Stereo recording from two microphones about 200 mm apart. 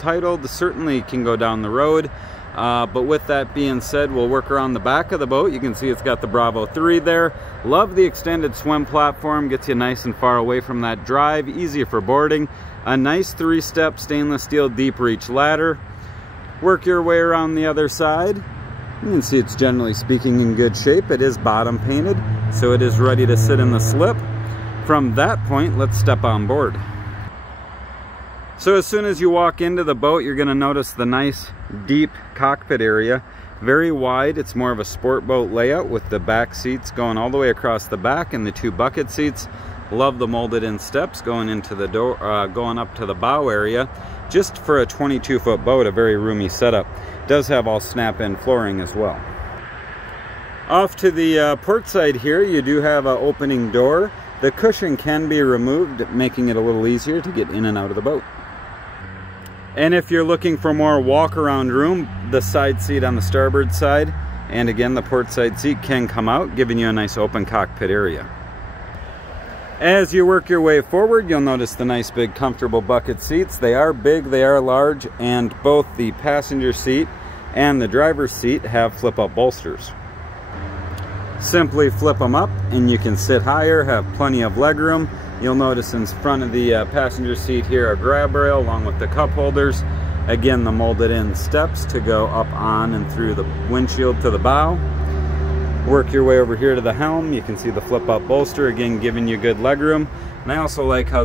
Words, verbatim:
title, this certainly can go down the road. Uh, but with that being said, we'll work around the back of the boat. You can see it's got the Bravo three there. Love the extended swim platform, gets you nice and far away from that drive, easy for boarding. A nice three-step stainless steel deep reach ladder. Work your way around the other side. You can see it's generally speaking in good shape. It is bottom painted, so it is ready to sit in the slip. From that point, let's step on board. So as soon as you walk into the boat, you're going to notice the nice deep cockpit area. Very wide. It's more of a sport boat layout with the back seats going all the way across the back and the two bucket seats. Love the molded in steps going into the door, uh, going up to the bow area. Just for a twenty-two foot boat, a very roomy setup. Does have all snap-in flooring as well. Off to the uh, port side here, you do have an opening door. The cushion can be removed, making it a little easier to get in and out of the boat. And if you're looking for more walk-around room, the side seat on the starboard side, and again the port side seat can come out, giving you a nice open cockpit area. As you work your way forward, you'll notice the nice big comfortable bucket seats. They are big, they are large, and both the passenger seat and the driver's seat have flip-up bolsters. Simply flip them up and you can sit higher, have plenty of leg room. You'll notice in front of the uh, passenger seat here a grab rail along with the cup holders. Again, the molded in steps to go up on and through the windshield to the bow. Work your way over here to the helm. You can see the flip up bolster, again giving you good leg room. And I also like how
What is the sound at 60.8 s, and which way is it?
Speech, centre (ahead or behind).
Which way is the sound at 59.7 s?
5° right (ahead or behind).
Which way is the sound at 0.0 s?
Centre (ahead or behind).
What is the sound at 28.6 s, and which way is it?
Speech, centre (ahead or behind).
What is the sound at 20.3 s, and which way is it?
Speech, 20° left (ahead or behind).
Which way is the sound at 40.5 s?
Centre (ahead or behind).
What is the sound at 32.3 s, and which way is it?
Speech, 10° right (ahead or behind).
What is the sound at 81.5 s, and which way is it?
Speech, 10° left (ahead or behind).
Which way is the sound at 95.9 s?
5° right (ahead or behind).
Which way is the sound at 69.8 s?
5° right (ahead or behind).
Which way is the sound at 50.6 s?
Centre (ahead or behind).